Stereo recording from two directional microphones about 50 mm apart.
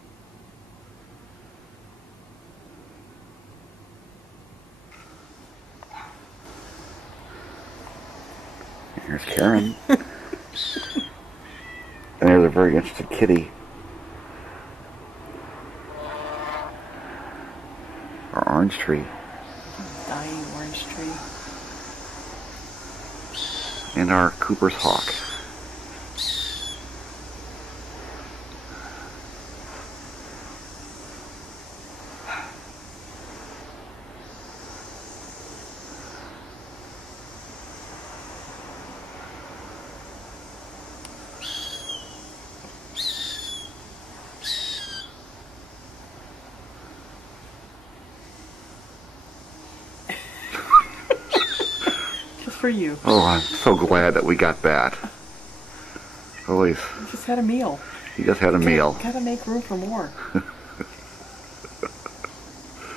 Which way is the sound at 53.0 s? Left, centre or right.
Centre.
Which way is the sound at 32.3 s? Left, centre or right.
Centre.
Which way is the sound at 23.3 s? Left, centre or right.
Centre.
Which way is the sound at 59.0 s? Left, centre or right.
Left.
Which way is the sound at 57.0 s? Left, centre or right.
Left.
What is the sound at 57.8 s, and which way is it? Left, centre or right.
Speech, centre.